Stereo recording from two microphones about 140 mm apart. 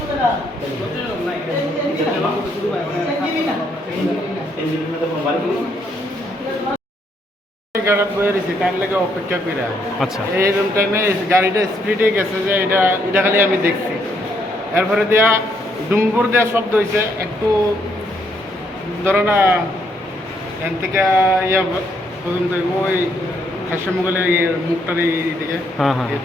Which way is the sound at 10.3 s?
15° right (ahead or behind).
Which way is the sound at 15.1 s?
15° right (ahead or behind).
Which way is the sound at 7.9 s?
15° right (ahead or behind).